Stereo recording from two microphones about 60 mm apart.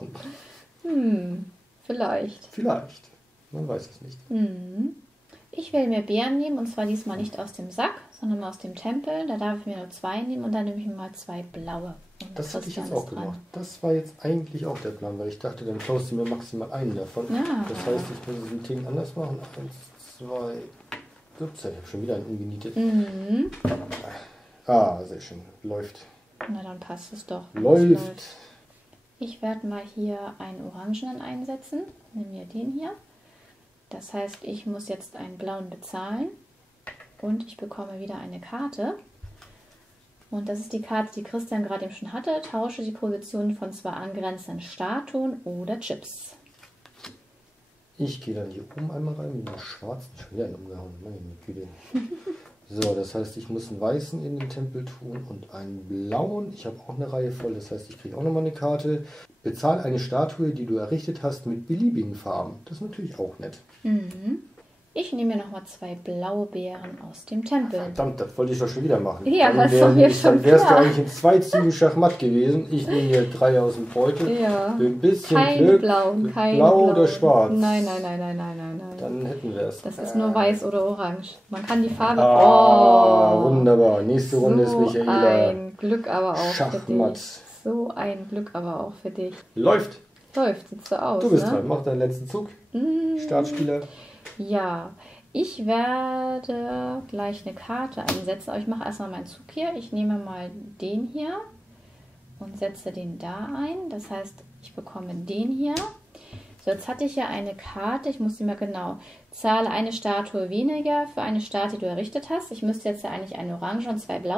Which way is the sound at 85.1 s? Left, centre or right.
Centre.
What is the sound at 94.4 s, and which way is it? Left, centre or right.
A woman's voice, centre.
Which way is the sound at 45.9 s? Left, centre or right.
Centre.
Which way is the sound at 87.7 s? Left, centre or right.
Centre.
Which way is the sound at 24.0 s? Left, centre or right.
Centre.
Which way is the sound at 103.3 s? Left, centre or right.
Centre.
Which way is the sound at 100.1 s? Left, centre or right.
Centre.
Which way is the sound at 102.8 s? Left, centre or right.
Centre.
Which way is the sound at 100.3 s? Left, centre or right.
Centre.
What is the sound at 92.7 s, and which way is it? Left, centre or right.
Speech, centre.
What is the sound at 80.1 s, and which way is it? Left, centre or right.
Speech, centre.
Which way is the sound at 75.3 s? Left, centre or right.
Centre.